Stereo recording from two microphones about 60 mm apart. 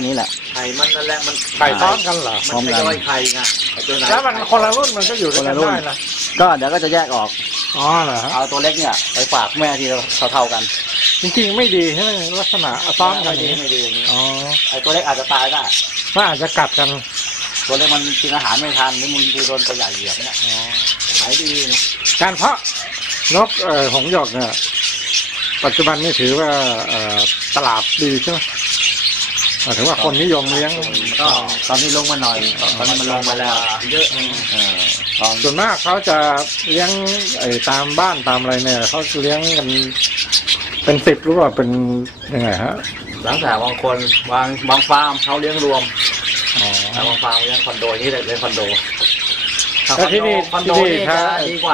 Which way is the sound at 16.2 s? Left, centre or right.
Left.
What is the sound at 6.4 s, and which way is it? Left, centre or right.
Speech, left.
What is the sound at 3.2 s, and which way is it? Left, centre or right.
Speech, centre.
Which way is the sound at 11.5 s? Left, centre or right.
Left.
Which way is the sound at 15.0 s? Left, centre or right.
Centre.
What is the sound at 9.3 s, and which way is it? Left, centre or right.
Speech, centre.